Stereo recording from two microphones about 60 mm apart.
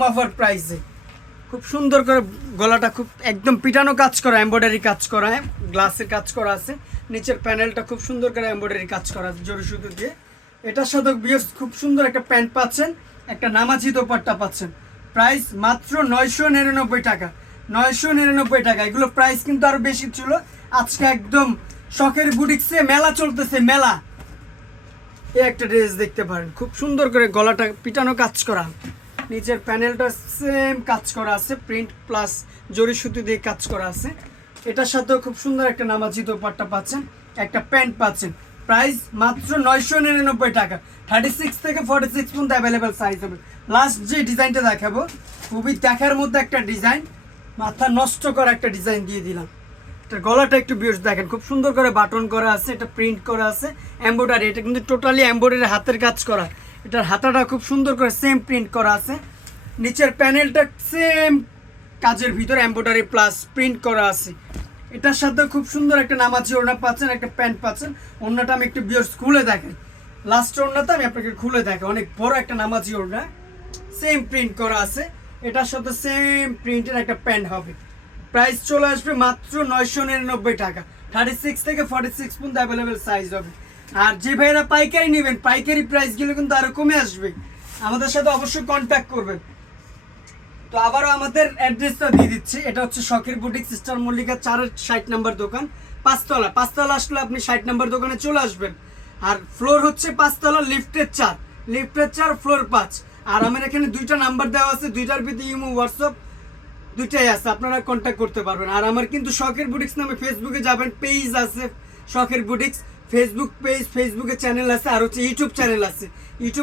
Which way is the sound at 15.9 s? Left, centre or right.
Right.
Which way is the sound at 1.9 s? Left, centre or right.
Centre.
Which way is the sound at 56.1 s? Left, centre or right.
Right.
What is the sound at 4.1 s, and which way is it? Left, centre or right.
Speech, centre.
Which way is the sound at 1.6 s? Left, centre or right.
Right.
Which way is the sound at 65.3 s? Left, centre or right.
Right.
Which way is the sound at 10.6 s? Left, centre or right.
Right.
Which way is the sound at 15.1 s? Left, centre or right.
Right.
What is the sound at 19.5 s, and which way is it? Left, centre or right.
Speech, right.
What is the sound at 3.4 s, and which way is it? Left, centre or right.
Speech, right.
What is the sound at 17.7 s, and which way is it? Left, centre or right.
A woman's voice, right.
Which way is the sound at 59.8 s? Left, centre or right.
Right.